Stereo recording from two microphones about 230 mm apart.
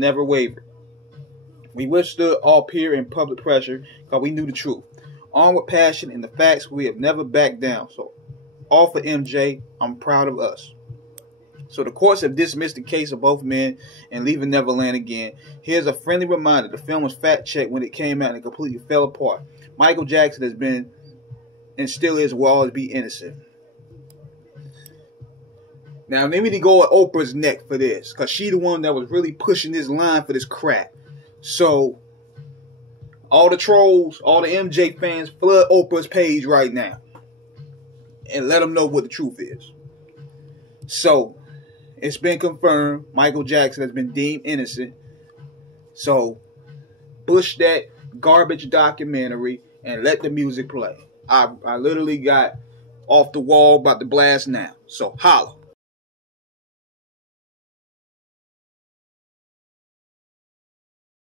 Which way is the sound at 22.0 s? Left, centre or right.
Right.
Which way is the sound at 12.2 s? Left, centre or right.
Right.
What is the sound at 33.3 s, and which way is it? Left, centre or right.
Speech, right.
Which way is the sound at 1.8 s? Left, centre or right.
Right.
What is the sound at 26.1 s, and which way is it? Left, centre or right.
Speech, right.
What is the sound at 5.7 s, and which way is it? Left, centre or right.
Speech, right.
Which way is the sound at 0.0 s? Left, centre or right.
Right.